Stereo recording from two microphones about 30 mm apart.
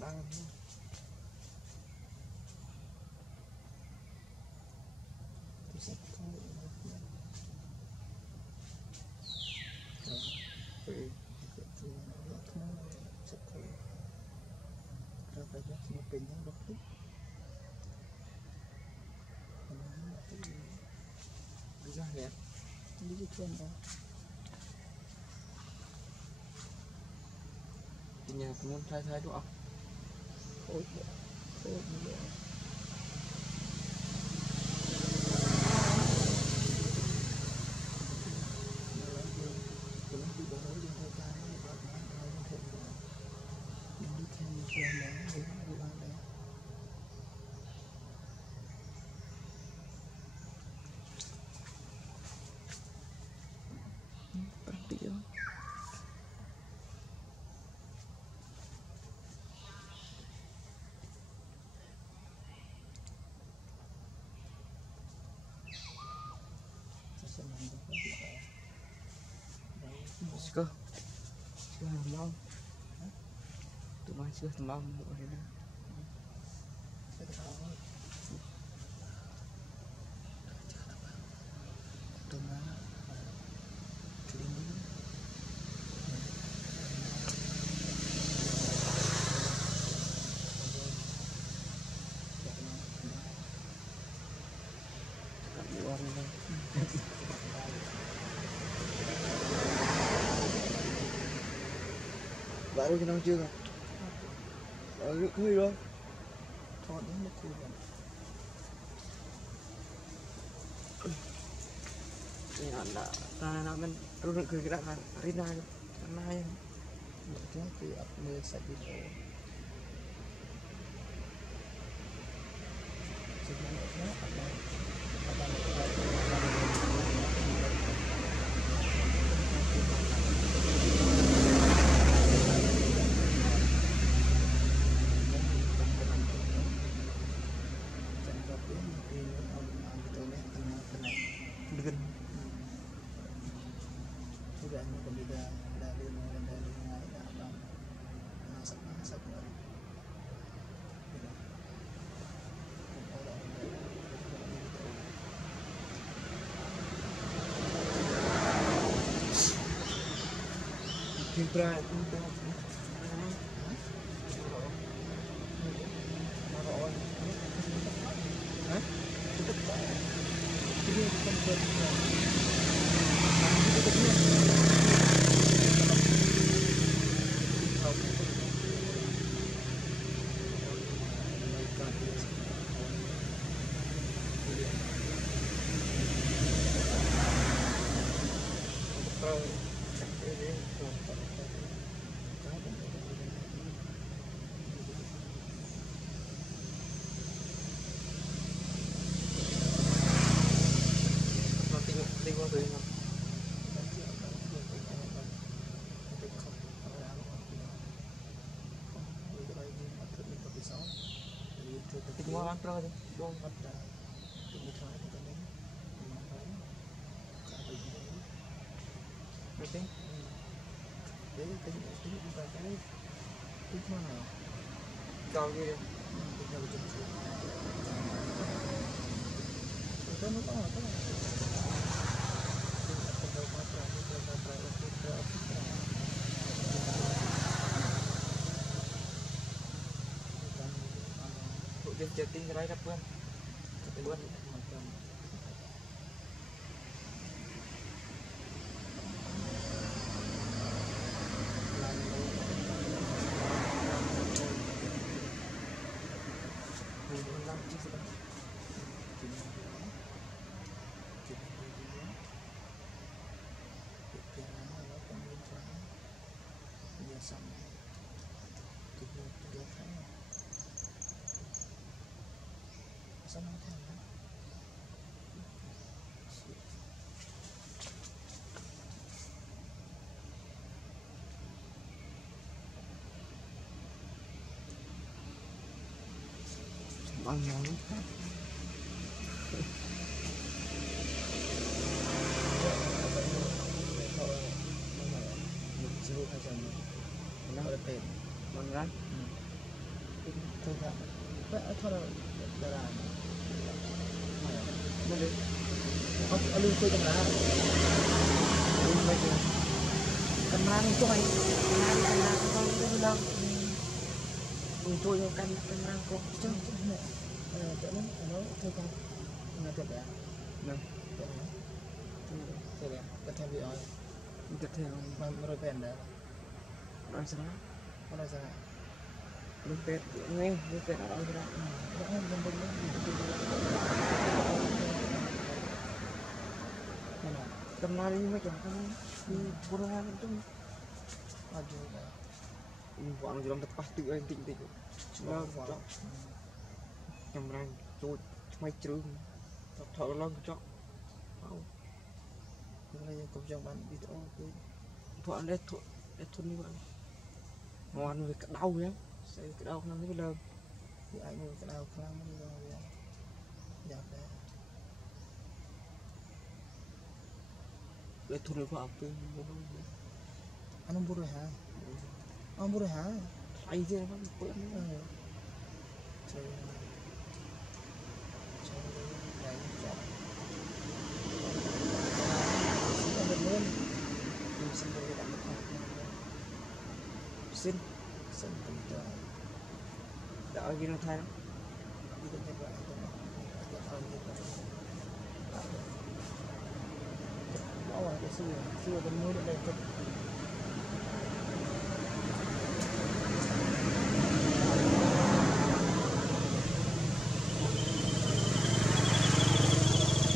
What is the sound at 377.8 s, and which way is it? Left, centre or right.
Vehicle, right.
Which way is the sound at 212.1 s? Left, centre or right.
Centre.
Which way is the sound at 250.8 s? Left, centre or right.
Centre.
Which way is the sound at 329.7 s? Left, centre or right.
Centre.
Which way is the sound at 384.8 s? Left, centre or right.
Centre.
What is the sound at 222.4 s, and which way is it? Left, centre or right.
Speech, centre.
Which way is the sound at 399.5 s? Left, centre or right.
Centre.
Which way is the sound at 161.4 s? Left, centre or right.
Centre.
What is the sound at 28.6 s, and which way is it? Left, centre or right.
Speech, centre.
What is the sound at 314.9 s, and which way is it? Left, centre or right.
Speech, centre.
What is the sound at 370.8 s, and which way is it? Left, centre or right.
Speech, centre.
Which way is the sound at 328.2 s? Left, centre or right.
Centre.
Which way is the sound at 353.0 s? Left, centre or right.
Centre.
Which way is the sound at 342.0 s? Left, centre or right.
Centre.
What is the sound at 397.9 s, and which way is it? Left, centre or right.
Speech, centre.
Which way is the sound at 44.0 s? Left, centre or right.
Centre.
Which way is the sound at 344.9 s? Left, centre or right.
Centre.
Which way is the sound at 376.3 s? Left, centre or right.
Centre.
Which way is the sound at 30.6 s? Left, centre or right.
Centre.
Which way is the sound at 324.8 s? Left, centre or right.
Centre.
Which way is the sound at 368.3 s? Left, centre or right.
Centre.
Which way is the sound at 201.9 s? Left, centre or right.
Centre.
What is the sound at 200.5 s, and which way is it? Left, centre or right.
Vehicle, centre.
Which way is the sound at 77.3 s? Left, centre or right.
Centre.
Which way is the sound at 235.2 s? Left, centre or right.
Left.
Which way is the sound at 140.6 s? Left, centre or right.
Centre.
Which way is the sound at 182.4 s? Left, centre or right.
Centre.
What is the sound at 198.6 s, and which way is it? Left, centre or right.
Vehicle, centre.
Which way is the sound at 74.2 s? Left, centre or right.
Centre.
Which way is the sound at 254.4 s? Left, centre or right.
Centre.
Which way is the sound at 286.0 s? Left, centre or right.
Centre.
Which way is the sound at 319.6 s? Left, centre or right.
Centre.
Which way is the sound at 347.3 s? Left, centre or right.
Centre.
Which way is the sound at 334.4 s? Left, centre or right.
Centre.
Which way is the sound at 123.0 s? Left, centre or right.
Centre.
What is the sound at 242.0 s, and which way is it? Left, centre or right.
Speech, centre.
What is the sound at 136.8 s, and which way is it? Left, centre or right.
Vehicle, left.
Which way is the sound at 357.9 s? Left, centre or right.
Centre.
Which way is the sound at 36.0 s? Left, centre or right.
Centre.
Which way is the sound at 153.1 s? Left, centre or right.
Centre.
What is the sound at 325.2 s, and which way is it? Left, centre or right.
Speech, centre.